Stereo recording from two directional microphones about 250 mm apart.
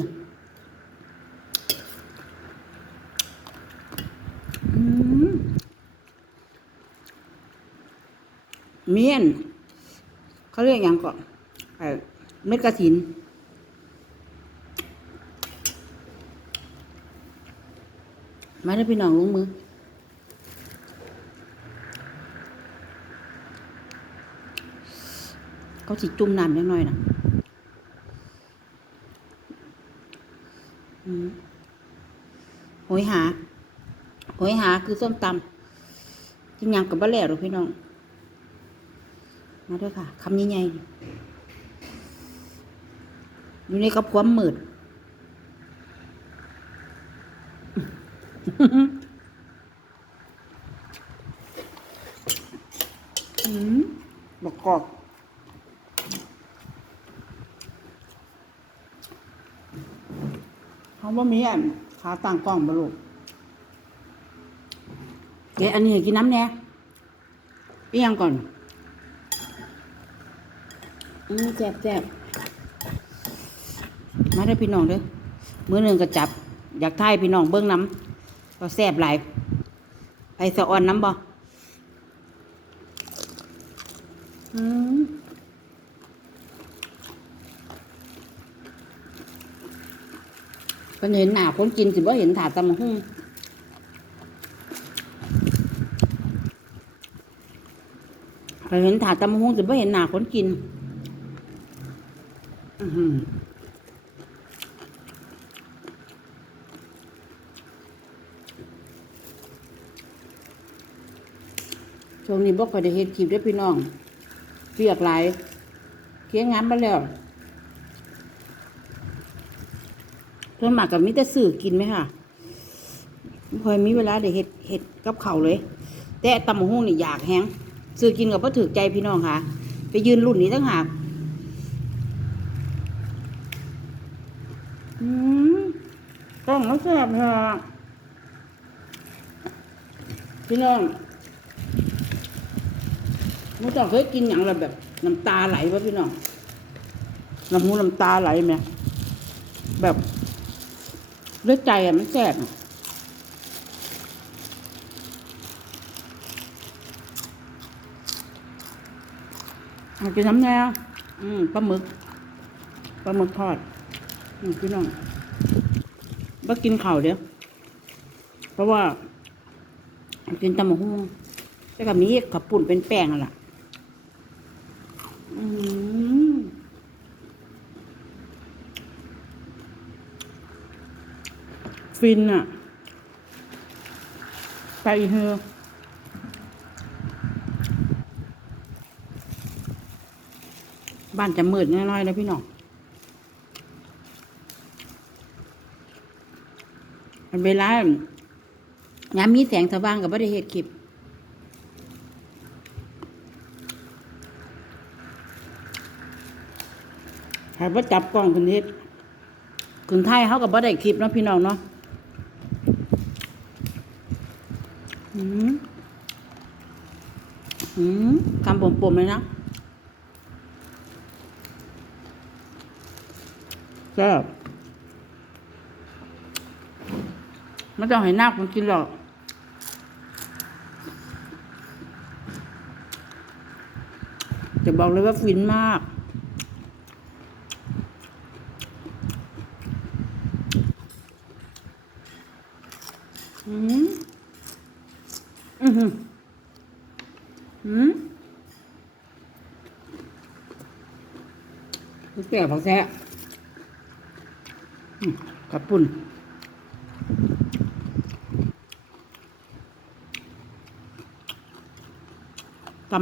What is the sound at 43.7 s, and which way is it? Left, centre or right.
A woman's voice, centre.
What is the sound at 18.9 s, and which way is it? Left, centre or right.
Speech, centre.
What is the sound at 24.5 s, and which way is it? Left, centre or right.
Owl, centre.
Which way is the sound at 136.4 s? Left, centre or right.
Centre.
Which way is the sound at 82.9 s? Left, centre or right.
Centre.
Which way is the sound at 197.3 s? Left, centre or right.
Centre.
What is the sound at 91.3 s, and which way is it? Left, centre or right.
A woman's voice, centre.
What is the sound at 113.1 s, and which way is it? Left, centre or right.
Speech, left.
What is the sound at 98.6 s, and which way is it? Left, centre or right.
A woman's voice, centre.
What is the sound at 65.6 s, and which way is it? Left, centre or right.
Speech, centre.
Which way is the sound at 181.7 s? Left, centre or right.
Centre.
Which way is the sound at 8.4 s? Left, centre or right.
Centre.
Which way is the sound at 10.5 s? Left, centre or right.
Centre.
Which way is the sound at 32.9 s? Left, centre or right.
Centre.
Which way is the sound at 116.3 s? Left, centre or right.
Left.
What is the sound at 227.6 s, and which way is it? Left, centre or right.
Speech, centre.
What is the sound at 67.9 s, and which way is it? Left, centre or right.
Speech, centre.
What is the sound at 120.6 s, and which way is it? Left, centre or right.
A woman's voice, centre.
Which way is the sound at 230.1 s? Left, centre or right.
Right.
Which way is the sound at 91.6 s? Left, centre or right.
Left.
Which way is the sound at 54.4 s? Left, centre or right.
Centre.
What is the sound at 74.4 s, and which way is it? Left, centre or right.
A man's voice, centre.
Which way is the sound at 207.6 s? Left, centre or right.
Left.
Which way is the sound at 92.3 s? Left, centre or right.
Left.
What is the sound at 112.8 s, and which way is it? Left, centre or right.
Speech, left.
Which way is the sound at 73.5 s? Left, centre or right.
Centre.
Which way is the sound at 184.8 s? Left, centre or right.
Centre.